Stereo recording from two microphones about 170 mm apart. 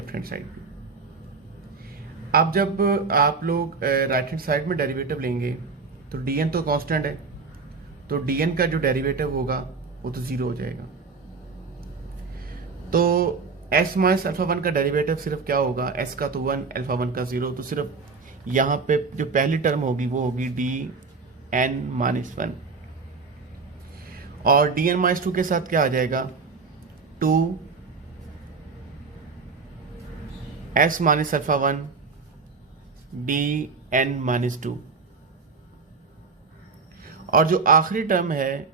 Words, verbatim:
Left hand side पे। अब जब आप लोग राइट हैंड साइड में डेरिवेटिव लेंगे तो डी एन तो कांस्टेंट है, तो डी एन का जो डेरिवेटिव होगा वो तो जीरो हो जाएगा। तो एस माइनस अल्फा वन का डेरिवेटिव सिर्फ क्या होगा, एस का तो वन, अल्फा वन का जीरो, तो सिर्फ यहाँ पे जो पहली टर्म होगी वो होगी डी एन माइनस वन, और डी एन माइनस टू के साथ क्या आ जाएगा, to S minus alpha one D N minus two, और जो आखिरी टर्म है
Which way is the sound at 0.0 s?
60° right (ahead or behind).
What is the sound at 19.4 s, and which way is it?
A man's voice, 50° right (ahead or behind).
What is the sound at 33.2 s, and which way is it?
A man's voice, 55° right (ahead or behind).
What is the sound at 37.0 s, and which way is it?
Speech, 55° right (ahead or behind).